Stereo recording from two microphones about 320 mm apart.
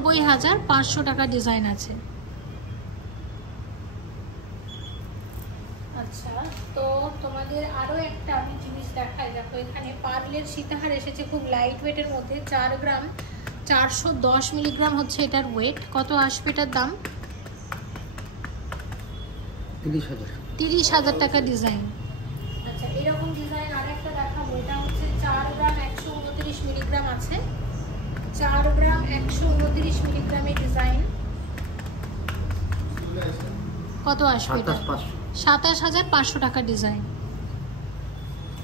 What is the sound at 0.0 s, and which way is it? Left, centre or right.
A woman's voice, centre.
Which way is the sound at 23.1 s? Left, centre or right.
Right.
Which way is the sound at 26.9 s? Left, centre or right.
Right.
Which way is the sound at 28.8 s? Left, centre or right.
Right.